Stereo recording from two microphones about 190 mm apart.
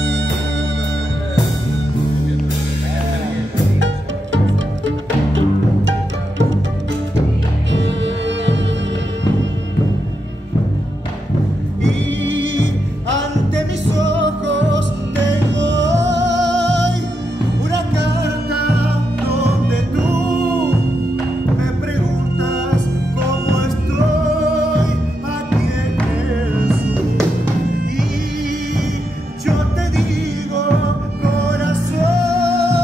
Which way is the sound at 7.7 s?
70° right (ahead or behind).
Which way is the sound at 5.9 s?
75° right (ahead or behind).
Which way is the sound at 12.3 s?
75° right (ahead or behind).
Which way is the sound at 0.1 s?
65° right (ahead or behind).